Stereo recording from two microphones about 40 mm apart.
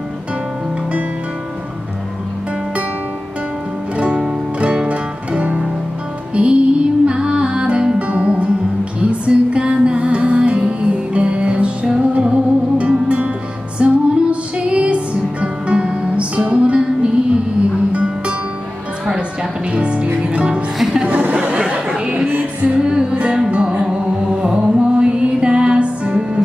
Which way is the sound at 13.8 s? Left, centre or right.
Right.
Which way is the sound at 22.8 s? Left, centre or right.
Right.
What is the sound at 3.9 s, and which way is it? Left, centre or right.
Music, right.